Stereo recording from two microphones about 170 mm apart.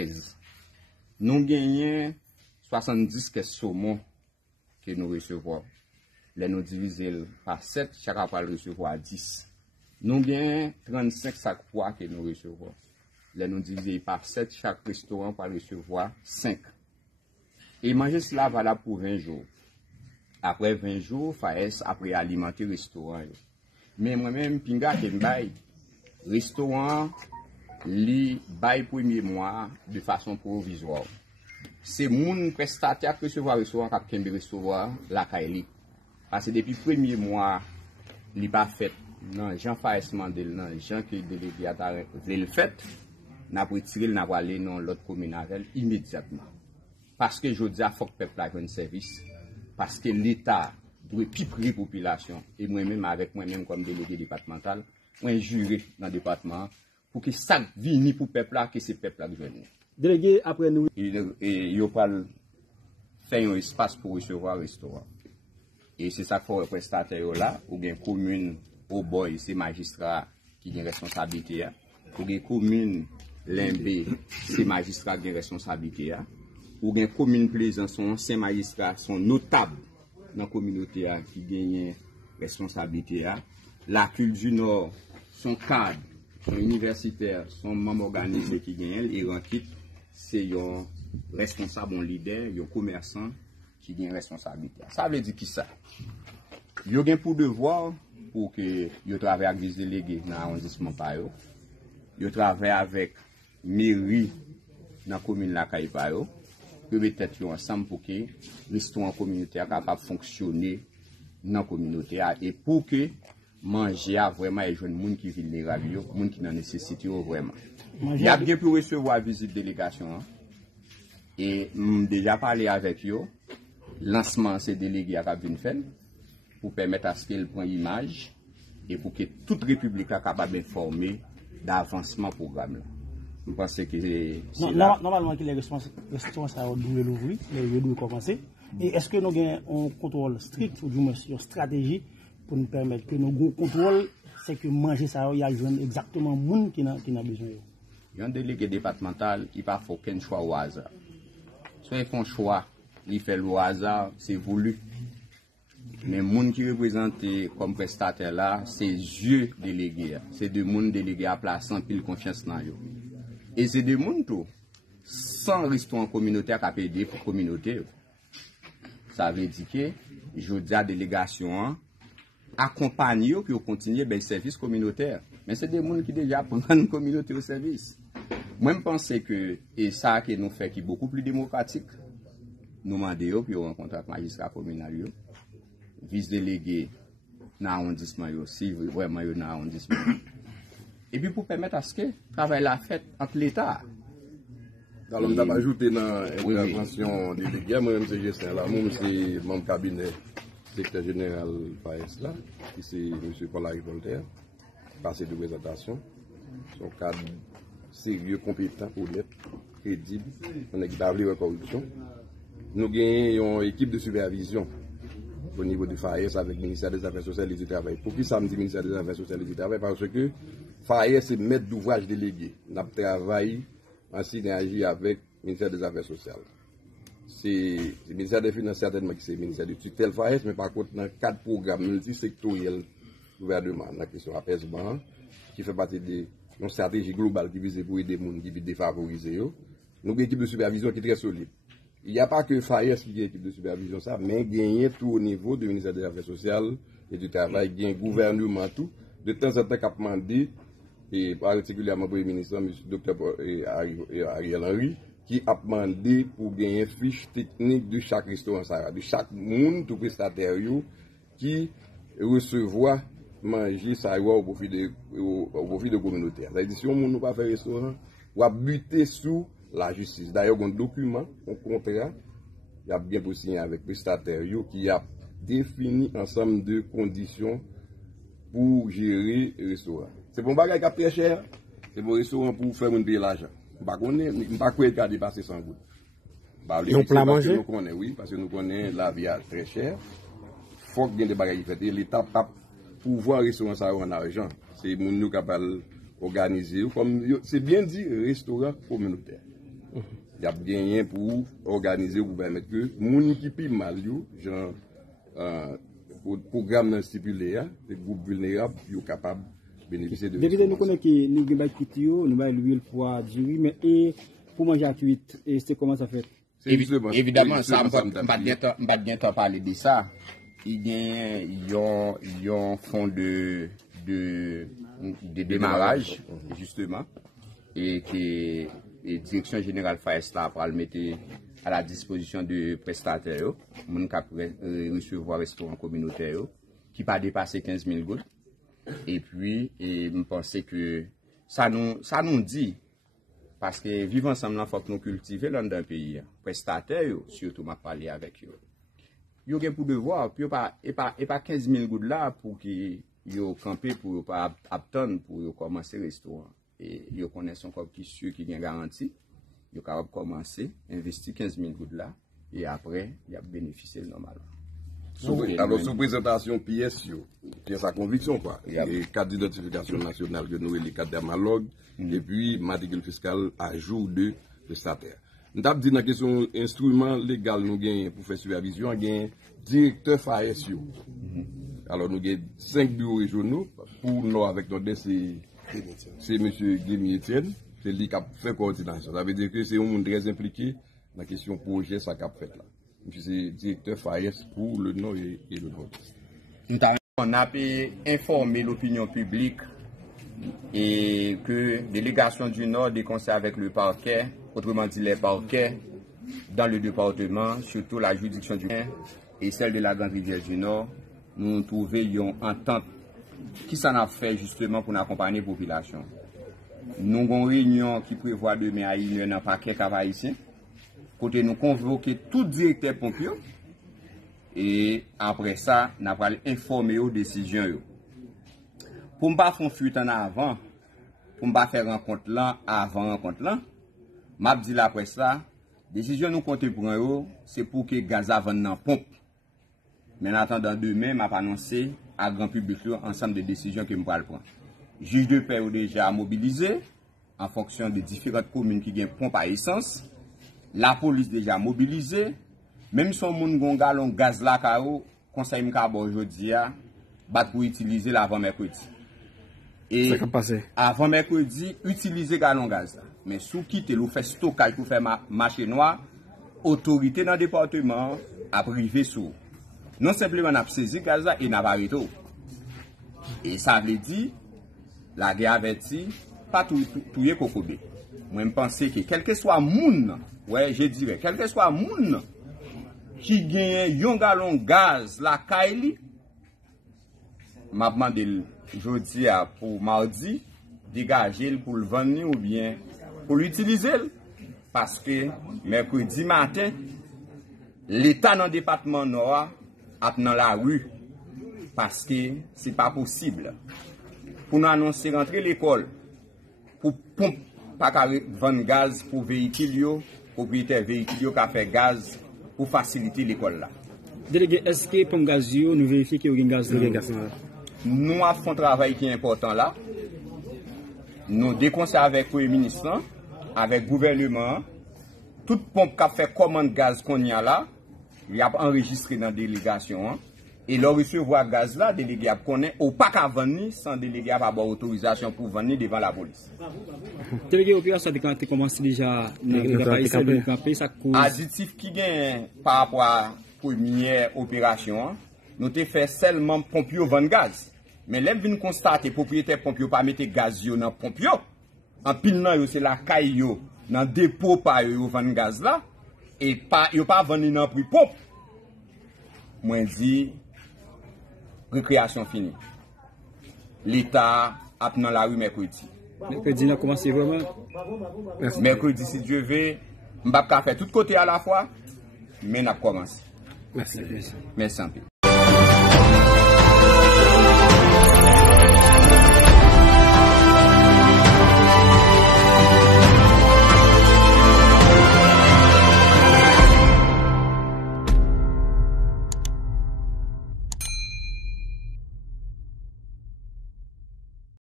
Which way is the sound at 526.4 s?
10° right (ahead or behind).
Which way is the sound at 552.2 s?
40° right (ahead or behind).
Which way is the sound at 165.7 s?
Centre (ahead or behind).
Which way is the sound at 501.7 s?
40° right (ahead or behind).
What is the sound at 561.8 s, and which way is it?
A man's voice, 40° right (ahead or behind).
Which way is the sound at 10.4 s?
35° right (ahead or behind).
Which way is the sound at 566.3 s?
65° right (ahead or behind).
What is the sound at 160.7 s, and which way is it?
Speech, 30° right (ahead or behind).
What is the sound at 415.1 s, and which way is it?
Speech, 40° right (ahead or behind).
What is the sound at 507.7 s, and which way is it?
A man's voice, 35° right (ahead or behind).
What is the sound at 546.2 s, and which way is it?
A man's voice, 45° right (ahead or behind).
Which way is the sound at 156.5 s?
35° right (ahead or behind).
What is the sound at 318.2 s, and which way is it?
Speech, 65° right (ahead or behind).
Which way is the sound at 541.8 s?
40° right (ahead or behind).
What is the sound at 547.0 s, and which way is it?
A man's voice, 40° right (ahead or behind).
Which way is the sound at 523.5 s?
40° right (ahead or behind).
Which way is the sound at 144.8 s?
45° left (ahead or behind).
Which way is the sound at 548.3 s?
10° right (ahead or behind).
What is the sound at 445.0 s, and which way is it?
A man's voice, 35° right (ahead or behind).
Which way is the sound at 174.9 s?
Centre (ahead or behind).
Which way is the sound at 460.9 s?
45° right (ahead or behind).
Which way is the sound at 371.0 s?
10° right (ahead or behind).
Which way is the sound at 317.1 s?
45° right (ahead or behind).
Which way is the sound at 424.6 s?
40° right (ahead or behind).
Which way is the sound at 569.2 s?
50° right (ahead or behind).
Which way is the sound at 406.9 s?
45° right (ahead or behind).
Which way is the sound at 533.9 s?
45° right (ahead or behind).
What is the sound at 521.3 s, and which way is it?
A man's voice, 35° right (ahead or behind).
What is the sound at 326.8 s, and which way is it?
A man's voice, 10° right (ahead or behind).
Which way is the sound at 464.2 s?
35° right (ahead or behind).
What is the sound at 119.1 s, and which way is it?
Speech, 35° right (ahead or behind).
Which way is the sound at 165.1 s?
30° right (ahead or behind).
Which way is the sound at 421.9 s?
35° right (ahead or behind).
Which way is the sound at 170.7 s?
40° right (ahead or behind).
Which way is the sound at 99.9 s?
Centre (ahead or behind).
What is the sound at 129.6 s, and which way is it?
Speech, 35° right (ahead or behind).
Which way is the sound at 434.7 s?
35° right (ahead or behind).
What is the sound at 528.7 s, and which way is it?
Speech, 40° right (ahead or behind).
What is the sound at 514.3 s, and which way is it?
A man's voice, 65° right (ahead or behind).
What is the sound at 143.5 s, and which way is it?
Speech, 30° left (ahead or behind).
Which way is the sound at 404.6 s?
45° right (ahead or behind).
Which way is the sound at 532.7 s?
10° right (ahead or behind).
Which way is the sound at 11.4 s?
Centre (ahead or behind).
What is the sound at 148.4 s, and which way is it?
Speech, centre (ahead or behind).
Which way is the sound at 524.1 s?
55° right (ahead or behind).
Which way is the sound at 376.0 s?
10° right (ahead or behind).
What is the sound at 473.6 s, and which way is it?
Speech, 40° right (ahead or behind).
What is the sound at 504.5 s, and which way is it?
A man's voice, 35° right (ahead or behind).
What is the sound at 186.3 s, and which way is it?
Speech, 35° right (ahead or behind).